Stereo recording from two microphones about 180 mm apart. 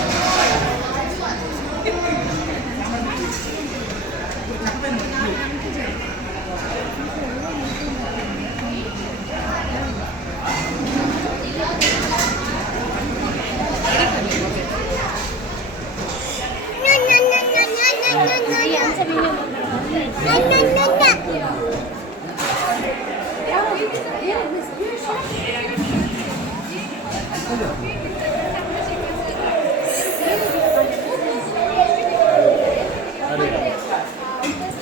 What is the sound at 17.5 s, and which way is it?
Children playing, 50° left (ahead or behind).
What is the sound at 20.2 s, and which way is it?
Children playing, 70° left (ahead or behind).